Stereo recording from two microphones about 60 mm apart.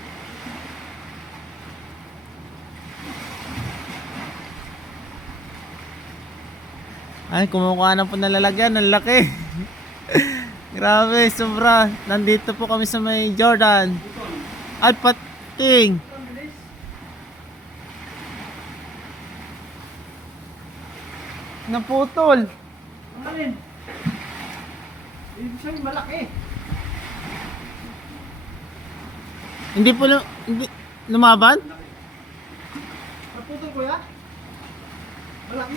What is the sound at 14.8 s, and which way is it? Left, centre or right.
Speech, left.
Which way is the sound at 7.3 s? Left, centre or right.
Left.